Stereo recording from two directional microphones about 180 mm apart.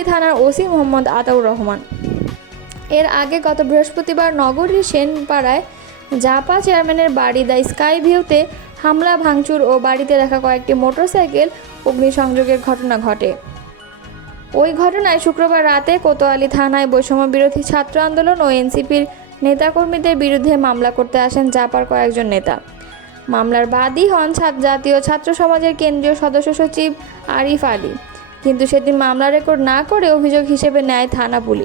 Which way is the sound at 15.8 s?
55° right (ahead or behind).